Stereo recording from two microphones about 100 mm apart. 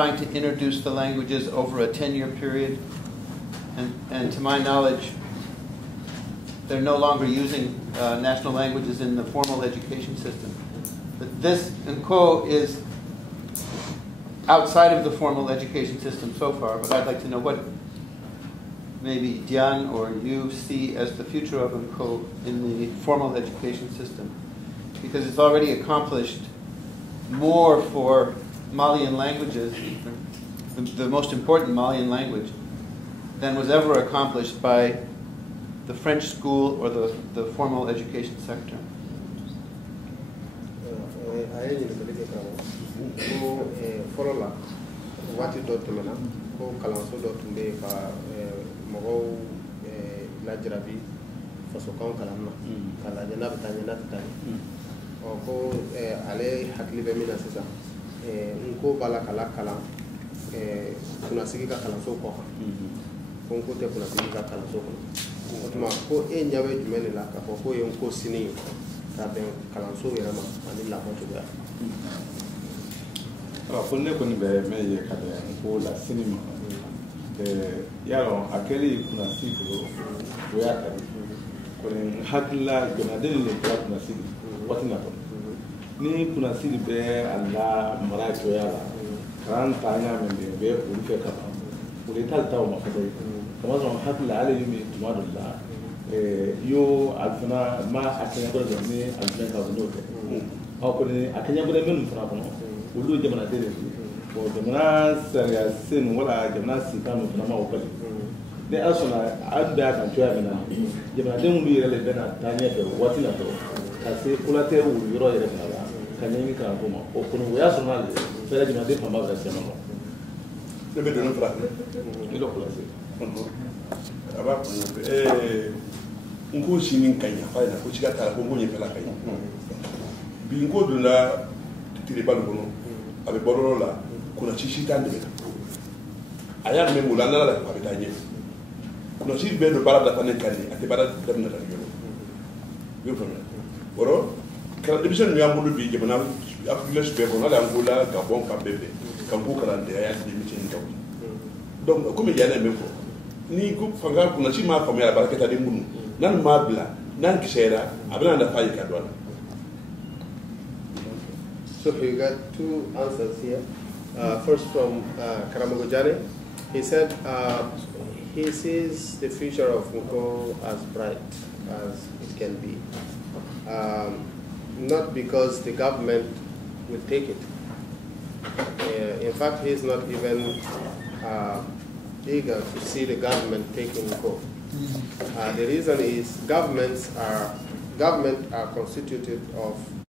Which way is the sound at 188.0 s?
5° right (ahead or behind).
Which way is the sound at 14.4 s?
10° right (ahead or behind).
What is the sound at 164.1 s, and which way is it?
A man's voice, 5° right (ahead or behind).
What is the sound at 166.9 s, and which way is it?
A man's voice, 10° right (ahead or behind).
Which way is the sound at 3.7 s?
10° right (ahead or behind).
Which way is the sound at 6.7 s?
10° right (ahead or behind).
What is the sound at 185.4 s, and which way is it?
A man's voice, 5° right (ahead or behind).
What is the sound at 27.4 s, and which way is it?
Speech, 10° right (ahead or behind).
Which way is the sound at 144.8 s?
10° left (ahead or behind).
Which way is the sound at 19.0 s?
10° right (ahead or behind).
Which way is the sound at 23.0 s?
10° right (ahead or behind).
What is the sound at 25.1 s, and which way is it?
Speech, 10° right (ahead or behind).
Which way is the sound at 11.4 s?
10° right (ahead or behind).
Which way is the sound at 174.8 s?
5° right (ahead or behind).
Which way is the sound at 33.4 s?
10° right (ahead or behind).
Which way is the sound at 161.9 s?
10° right (ahead or behind).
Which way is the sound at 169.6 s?
15° right (ahead or behind).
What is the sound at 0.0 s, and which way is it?
Speech, 10° right (ahead or behind).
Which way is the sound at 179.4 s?
5° right (ahead or behind).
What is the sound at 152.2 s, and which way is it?
Speech, 5° left (ahead or behind).